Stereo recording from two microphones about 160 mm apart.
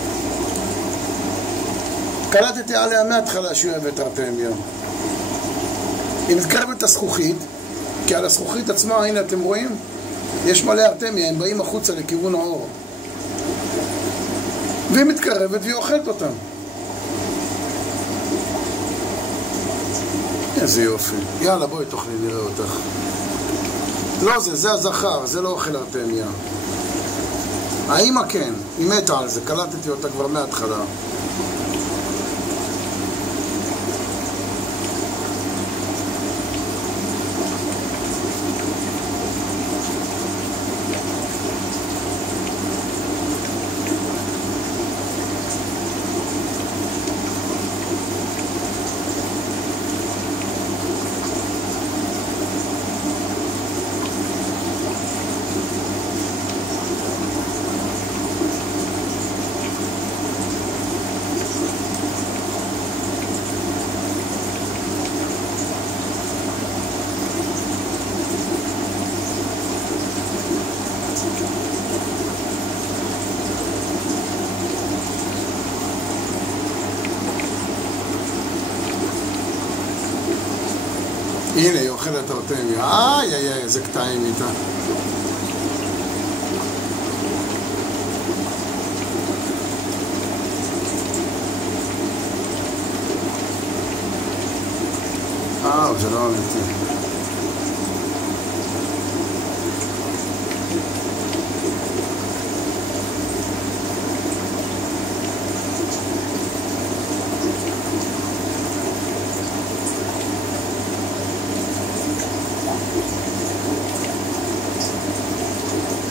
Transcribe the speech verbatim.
קלטתי עליה מההתחלה שהיא אוהבת ארטמיון. היא נזכרת את הזכוכית, כי על הזכוכית עצמה, הנה אתם רואים, יש מלא ארטמיה, הם באים החוצה לכיוון האור. והיא מתקרבת והיא אוכלת אותם. איזה יופי. יאללה, בואי תאכלי, נראה אותך. לא זה, זה הזכר, זה לא אוכל ארטמיה. האמא כן, היא מתה על זה, קלטתי אותה כבר מההתחלה. הנה, היא אוכלת ארטמיה. איי, איי, איי, איזה קטעים איתה. אה, זה לא אמיתי.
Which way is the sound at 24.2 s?
10° left (ahead or behind).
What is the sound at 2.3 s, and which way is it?
Speech, 15° left (ahead or behind).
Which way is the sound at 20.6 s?
15° left (ahead or behind).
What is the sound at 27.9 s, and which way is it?
Speech, 15° left (ahead or behind).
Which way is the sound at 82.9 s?
10° left (ahead or behind).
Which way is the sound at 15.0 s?
10° left (ahead or behind).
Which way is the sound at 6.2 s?
15° left (ahead or behind).